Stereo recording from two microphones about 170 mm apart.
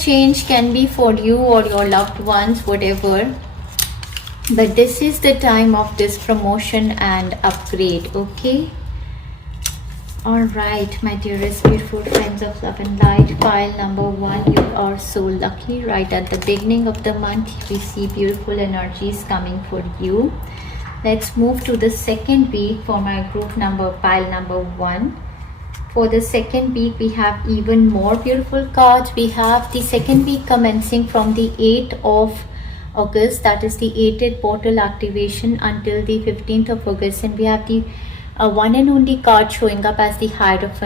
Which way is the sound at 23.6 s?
55° left (ahead or behind).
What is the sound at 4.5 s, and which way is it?
A woman's voice, 60° left (ahead or behind).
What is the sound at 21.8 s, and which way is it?
Speech, 65° left (ahead or behind).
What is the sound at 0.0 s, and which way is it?
A woman's voice, 60° left (ahead or behind).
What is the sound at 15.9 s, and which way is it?
A woman's voice, 60° left (ahead or behind).